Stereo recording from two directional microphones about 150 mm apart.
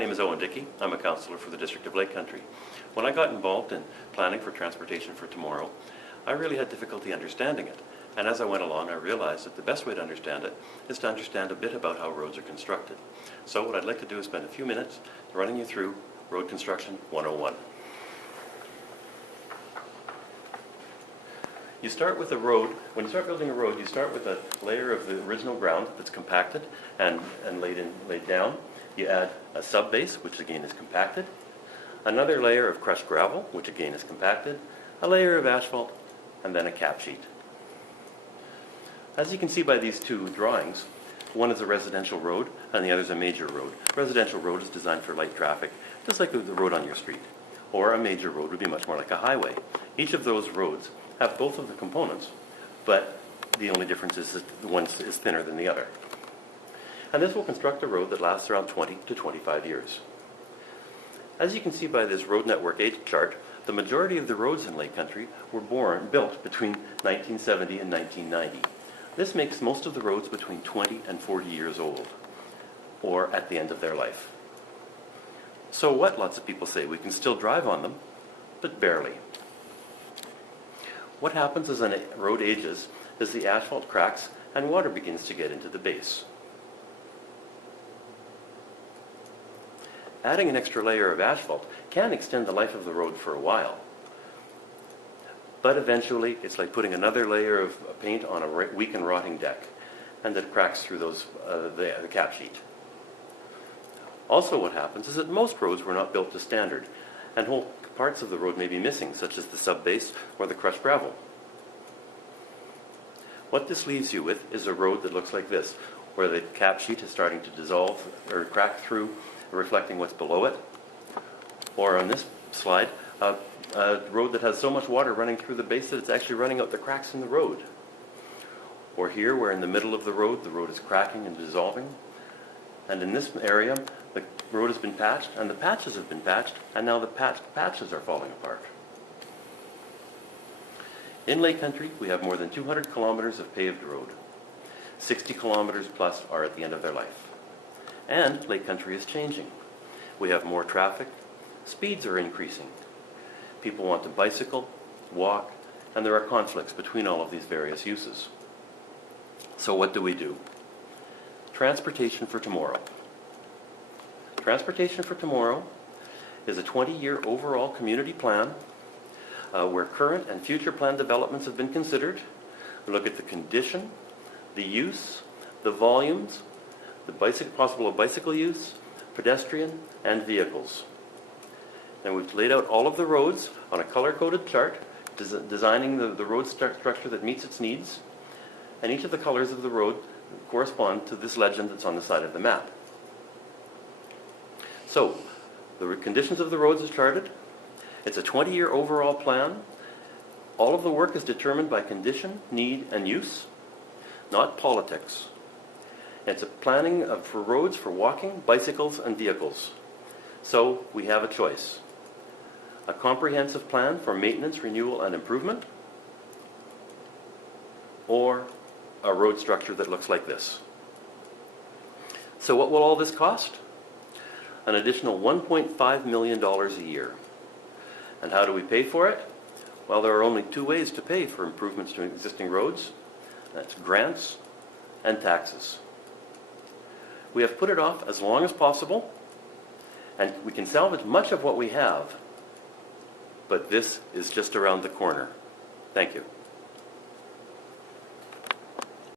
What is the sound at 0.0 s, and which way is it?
Speech, centre (ahead or behind).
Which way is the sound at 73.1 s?
20° left (ahead or behind).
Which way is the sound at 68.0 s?
20° left (ahead or behind).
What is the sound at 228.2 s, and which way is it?
Speech, 15° left (ahead or behind).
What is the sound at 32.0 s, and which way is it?
Speech, 15° left (ahead or behind).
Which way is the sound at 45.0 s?
25° left (ahead or behind).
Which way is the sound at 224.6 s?
15° left (ahead or behind).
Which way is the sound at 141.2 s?
15° left (ahead or behind).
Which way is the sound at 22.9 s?
10° left (ahead or behind).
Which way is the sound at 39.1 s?
10° left (ahead or behind).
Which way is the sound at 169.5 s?
20° left (ahead or behind).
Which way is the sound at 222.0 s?
15° left (ahead or behind).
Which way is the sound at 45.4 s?
20° left (ahead or behind).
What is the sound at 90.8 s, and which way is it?
Speech, 20° left (ahead or behind).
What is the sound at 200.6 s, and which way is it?
Speech, 15° left (ahead or behind).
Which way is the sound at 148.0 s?
15° left (ahead or behind).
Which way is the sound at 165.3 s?
25° left (ahead or behind).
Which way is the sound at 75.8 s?
15° left (ahead or behind).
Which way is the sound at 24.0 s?
20° left (ahead or behind).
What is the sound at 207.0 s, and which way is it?
Speech, 30° left (ahead or behind).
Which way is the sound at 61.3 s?
10° left (ahead or behind).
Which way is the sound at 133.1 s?
15° left (ahead or behind).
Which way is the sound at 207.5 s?
15° left (ahead or behind).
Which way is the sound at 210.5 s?
15° left (ahead or behind).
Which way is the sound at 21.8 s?
15° left (ahead or behind).